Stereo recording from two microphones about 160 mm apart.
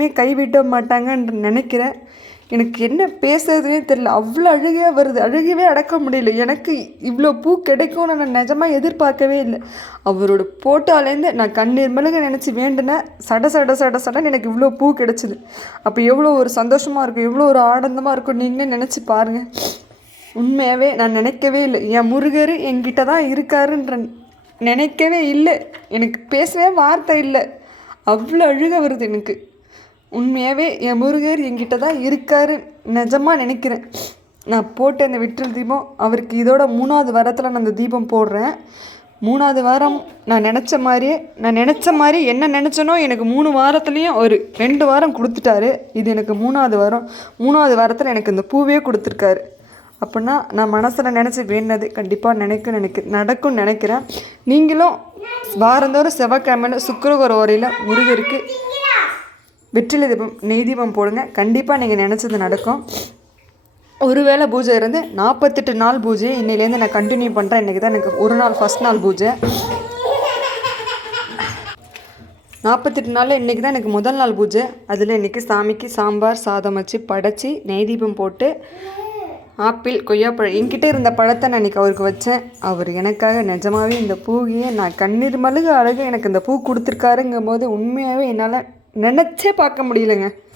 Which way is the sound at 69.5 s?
40° right (ahead or behind).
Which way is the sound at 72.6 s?
20° right (ahead or behind).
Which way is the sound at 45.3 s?
20° right (ahead or behind).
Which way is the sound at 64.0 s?
20° right (ahead or behind).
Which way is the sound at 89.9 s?
25° right (ahead or behind).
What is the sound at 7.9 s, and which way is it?
A woman's voice, 35° right (ahead or behind).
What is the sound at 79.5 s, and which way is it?
Speech, centre (ahead or behind).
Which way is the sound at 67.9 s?
25° right (ahead or behind).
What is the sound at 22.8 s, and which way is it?
Speech, 15° right (ahead or behind).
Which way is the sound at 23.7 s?
30° right (ahead or behind).